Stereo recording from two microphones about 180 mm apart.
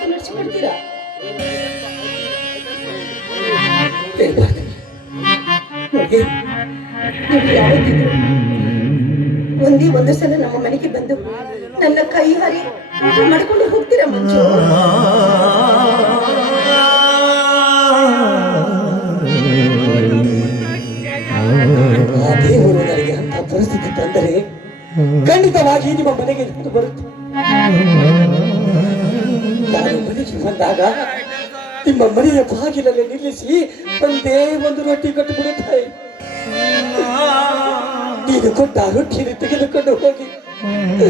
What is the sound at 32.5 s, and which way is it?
Speech, 55° left (ahead or behind).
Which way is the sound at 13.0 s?
50° left (ahead or behind).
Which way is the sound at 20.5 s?
55° left (ahead or behind).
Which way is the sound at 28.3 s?
55° left (ahead or behind).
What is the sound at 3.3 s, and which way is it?
Accordion, 50° left (ahead or behind).